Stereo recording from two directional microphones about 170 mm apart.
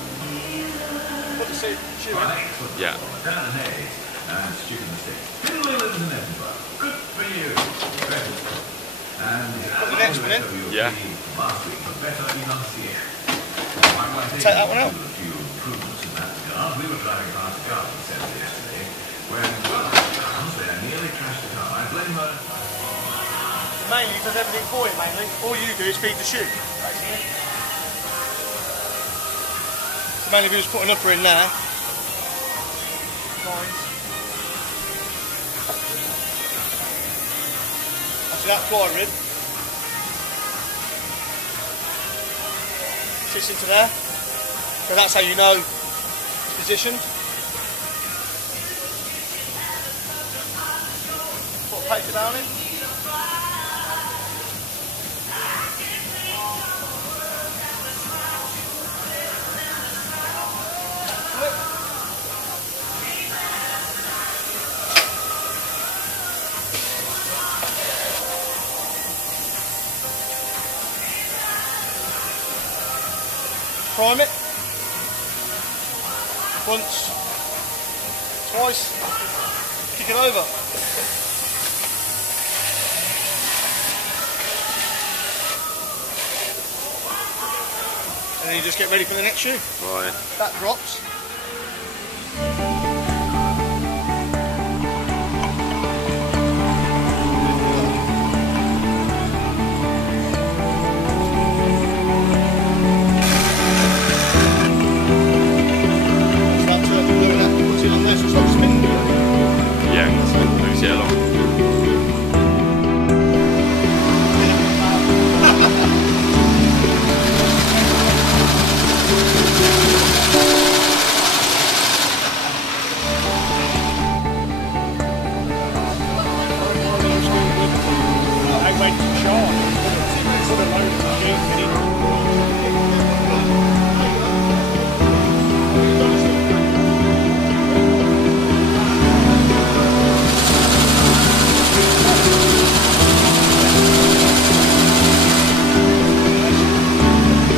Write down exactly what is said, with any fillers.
Yeah. Down in Hayes, and stupid mistake. Finley lives in Edinburgh. Good for you. And the next one in? Yeah. Last week for better enunciation. Take that one out. A few improvements in that regard. We were driving past the garden centre yesterday when they nearly crashed the car. I blame her. Mainly does everything for you, mainly. All you do is feed the shoe, basically. So mainly we just put an upper in there. Lines. See that fly rib? Sits into there. So that's how you know it's positioned. Put a paper down in. Prime it once, twice, kick it over. And then you just get ready for the next shoe. Right. That drops.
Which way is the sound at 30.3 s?
45° left (ahead or behind).